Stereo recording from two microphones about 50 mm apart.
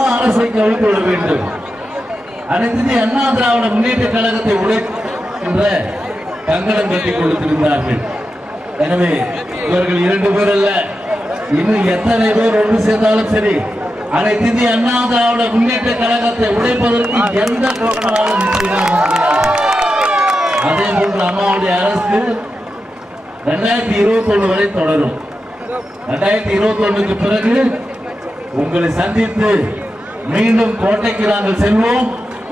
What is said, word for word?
அரசை கழித்துவிட வேண்டும். அனைத்து இந்திய அண்ணா திராவிட முன்னேற்ற கழகத்தை உடைக்கின்ற கங்கணம் கட்டிக் கொடுத்திருந்தார்கள். எனவே இவர்கள் இரண்டு பேர் அல்ல, இன்னும் எத்தனை பேர் ஒன்று சேர்ந்தாலும் சரி, அனைத்து இந்திய அண்ணா திராவிட முன்னேற்ற கழகத்தை உடைப்பதற்கு எந்த போராலும் அதே போன்று அம்மாவுடைய அரசு இரண்டாயிரத்தி இருபத்தி ஒண்ணு வரை தொடரும். இரண்டாயிரத்தி இருபத்தி ஒண்ணுக்கு பிறகு உங்களை சந்தித்து மீண்டும் கோட்டைக்கு நாங்கள் செல்வோம்.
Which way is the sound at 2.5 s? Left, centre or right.
Right.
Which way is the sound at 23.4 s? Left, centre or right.
Centre.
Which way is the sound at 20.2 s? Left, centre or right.
Centre.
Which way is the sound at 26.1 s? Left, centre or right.
Centre.